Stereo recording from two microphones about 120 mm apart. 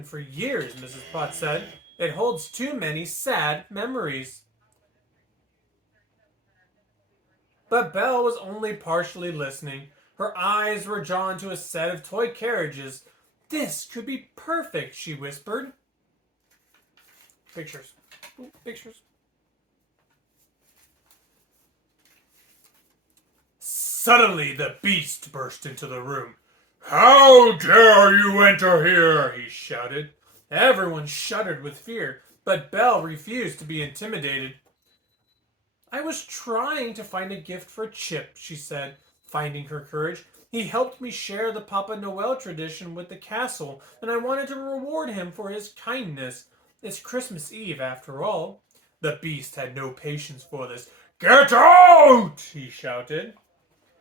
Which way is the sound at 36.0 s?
20° right (ahead or behind).